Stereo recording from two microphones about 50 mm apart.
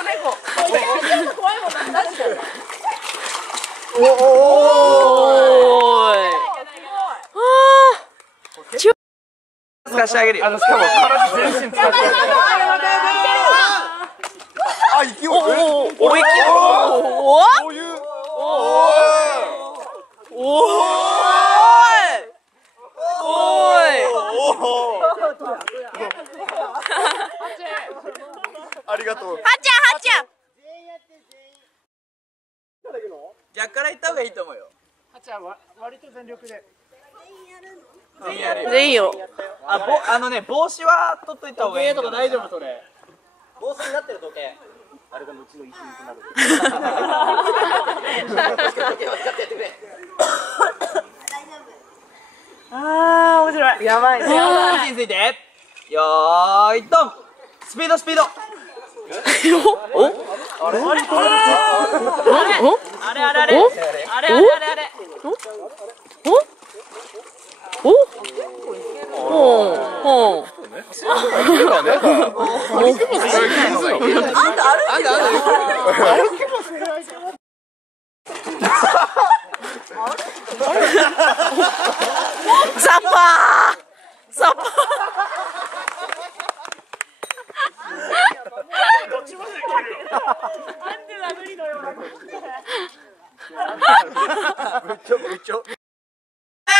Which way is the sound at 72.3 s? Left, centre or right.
Centre.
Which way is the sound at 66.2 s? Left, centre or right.
Centre.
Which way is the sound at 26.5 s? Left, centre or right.
Centre.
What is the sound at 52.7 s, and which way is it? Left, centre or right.
Speech, left.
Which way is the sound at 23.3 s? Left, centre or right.
Centre.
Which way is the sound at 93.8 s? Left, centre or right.
Centre.